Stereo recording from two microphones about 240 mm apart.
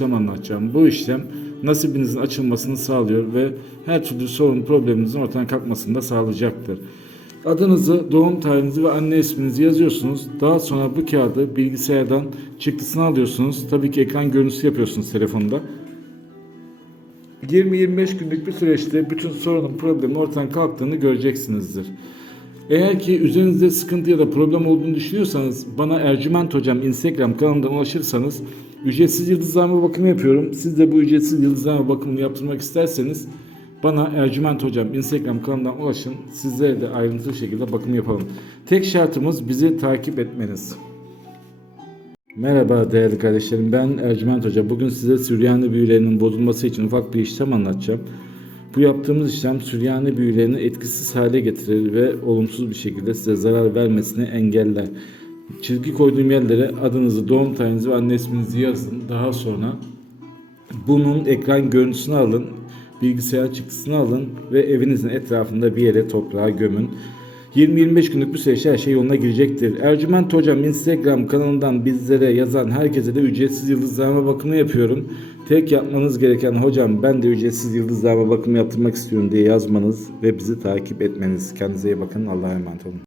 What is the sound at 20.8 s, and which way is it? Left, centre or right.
A man's voice, centre.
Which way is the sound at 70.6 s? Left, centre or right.
Centre.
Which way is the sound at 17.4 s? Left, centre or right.
Centre.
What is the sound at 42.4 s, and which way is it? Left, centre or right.
A man's voice, centre.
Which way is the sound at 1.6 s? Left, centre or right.
Right.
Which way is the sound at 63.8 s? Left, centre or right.
Right.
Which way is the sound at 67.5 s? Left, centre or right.
Centre.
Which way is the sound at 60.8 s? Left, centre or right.
Right.